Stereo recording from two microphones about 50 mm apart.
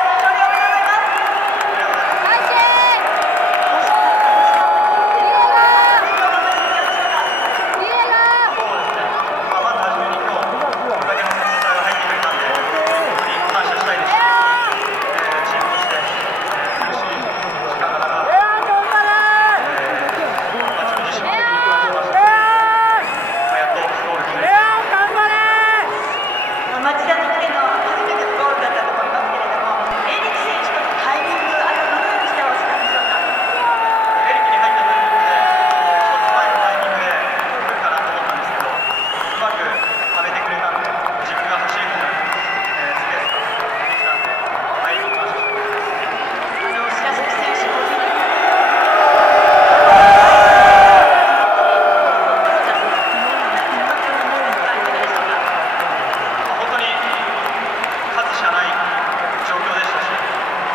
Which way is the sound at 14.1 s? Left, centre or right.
Right.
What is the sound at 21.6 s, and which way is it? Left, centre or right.
Run, right.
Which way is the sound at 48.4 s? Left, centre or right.
Left.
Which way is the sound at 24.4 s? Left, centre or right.
Right.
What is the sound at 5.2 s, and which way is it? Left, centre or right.
Run, right.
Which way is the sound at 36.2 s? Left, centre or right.
Left.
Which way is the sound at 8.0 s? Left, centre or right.
Right.